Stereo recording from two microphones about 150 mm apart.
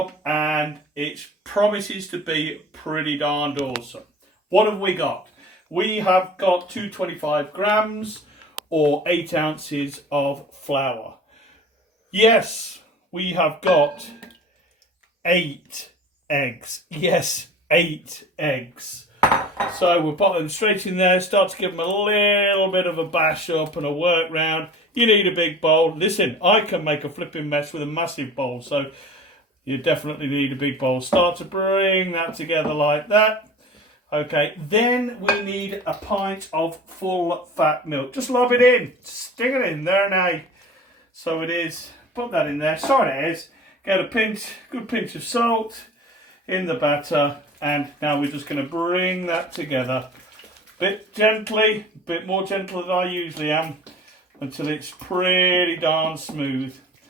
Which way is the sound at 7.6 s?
35° left (ahead or behind).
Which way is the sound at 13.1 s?
55° left (ahead or behind).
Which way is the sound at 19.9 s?
45° left (ahead or behind).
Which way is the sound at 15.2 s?
55° left (ahead or behind).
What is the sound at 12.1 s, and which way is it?
Speech, 45° left (ahead or behind).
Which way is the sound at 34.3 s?
35° left (ahead or behind).